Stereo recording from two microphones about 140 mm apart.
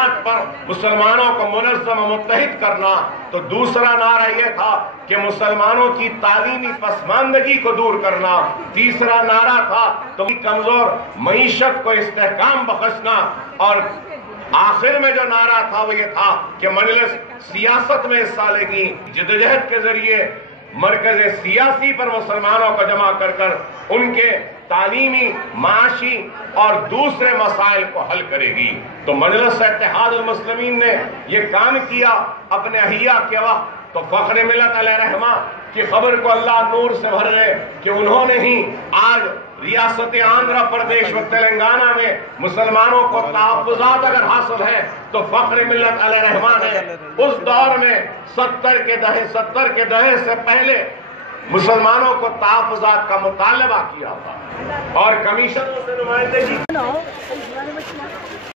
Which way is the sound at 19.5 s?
45° left (ahead or behind).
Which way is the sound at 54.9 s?
45° left (ahead or behind).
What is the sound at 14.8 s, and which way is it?
A man's voice, 50° left (ahead or behind).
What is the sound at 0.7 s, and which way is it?
A man's voice, 55° left (ahead or behind).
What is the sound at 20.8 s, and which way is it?
A man's voice, 50° left (ahead or behind).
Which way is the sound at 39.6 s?
50° left (ahead or behind).